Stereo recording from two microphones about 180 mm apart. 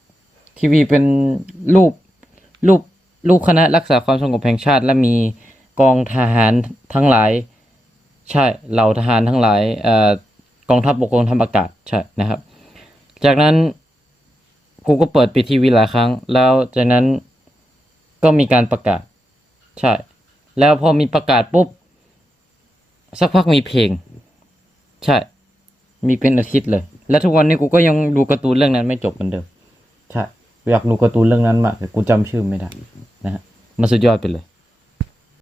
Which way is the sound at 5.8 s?
5° right (ahead or behind).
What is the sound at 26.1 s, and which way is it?
Speech, 45° left (ahead or behind).